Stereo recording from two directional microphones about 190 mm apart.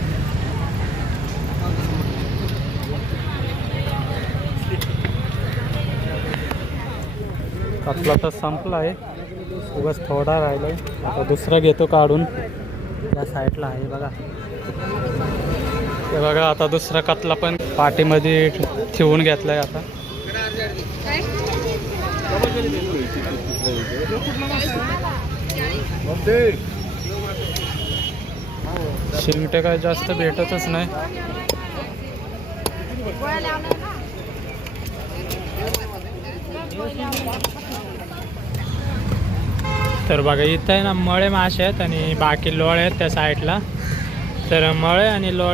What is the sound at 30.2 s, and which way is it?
Speech, centre (ahead or behind).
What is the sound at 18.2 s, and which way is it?
Speech, centre (ahead or behind).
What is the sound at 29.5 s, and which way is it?
Speech, 15° right (ahead or behind).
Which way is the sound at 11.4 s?
35° left (ahead or behind).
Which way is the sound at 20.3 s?
55° left (ahead or behind).